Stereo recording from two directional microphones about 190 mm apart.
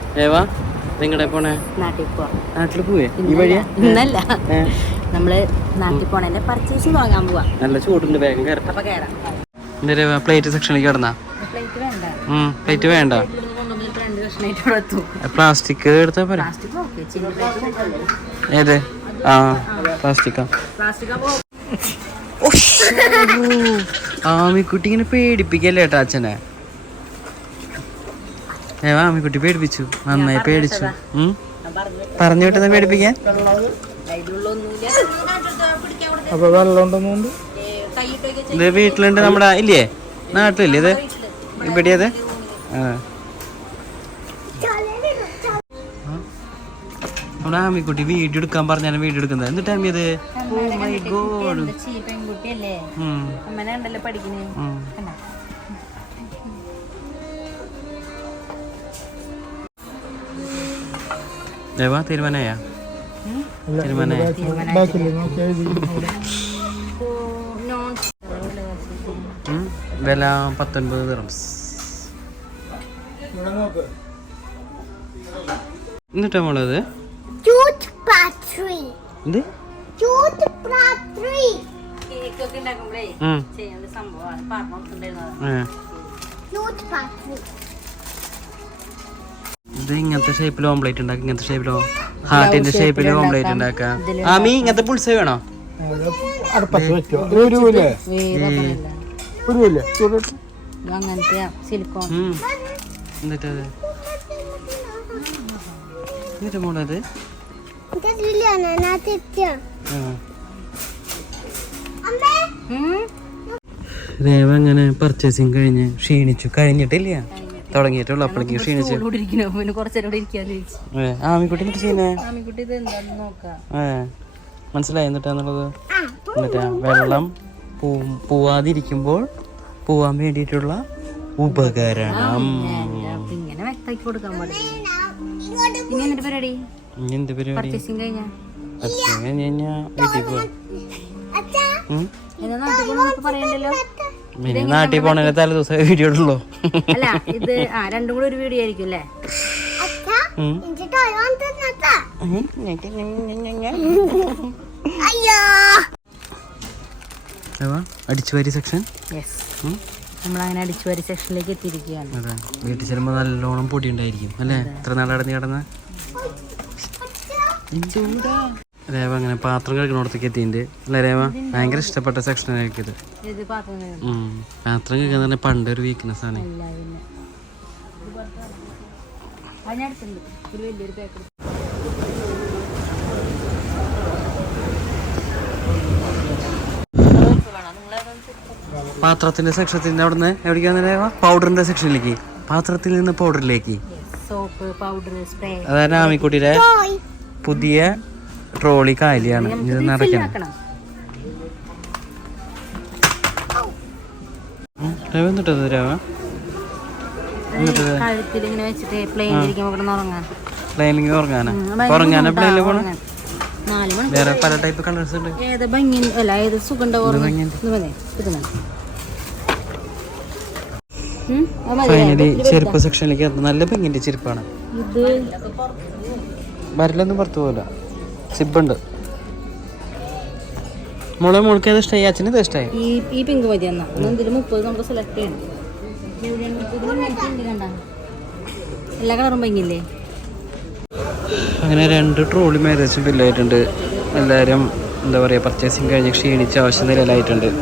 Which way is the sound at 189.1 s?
20° right (ahead or behind).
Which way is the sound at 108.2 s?
60° right (ahead or behind).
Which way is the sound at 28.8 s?
5° right (ahead or behind).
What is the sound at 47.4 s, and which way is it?
A man's voice, 5° right (ahead or behind).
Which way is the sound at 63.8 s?
5° right (ahead or behind).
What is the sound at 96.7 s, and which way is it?
Speech, 15° right (ahead or behind).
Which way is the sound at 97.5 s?
35° right (ahead or behind).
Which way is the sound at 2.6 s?
10° right (ahead or behind).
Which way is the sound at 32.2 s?
15° right (ahead or behind).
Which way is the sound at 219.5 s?
Centre (ahead or behind).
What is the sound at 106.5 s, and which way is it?
Speech, 10° right (ahead or behind).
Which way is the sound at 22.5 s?
10° left (ahead or behind).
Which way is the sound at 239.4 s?
55° right (ahead or behind).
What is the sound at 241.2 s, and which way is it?
Speech, 5° right (ahead or behind).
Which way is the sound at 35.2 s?
35° left (ahead or behind).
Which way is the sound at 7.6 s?
5° right (ahead or behind).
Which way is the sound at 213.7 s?
30° right (ahead or behind).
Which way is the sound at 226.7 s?
20° right (ahead or behind).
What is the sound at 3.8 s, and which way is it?
Speech, centre (ahead or behind).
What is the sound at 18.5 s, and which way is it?
A man's voice, 20° right (ahead or behind).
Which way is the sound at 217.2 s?
15° right (ahead or behind).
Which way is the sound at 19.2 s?
Centre (ahead or behind).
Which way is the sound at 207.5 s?
5° right (ahead or behind).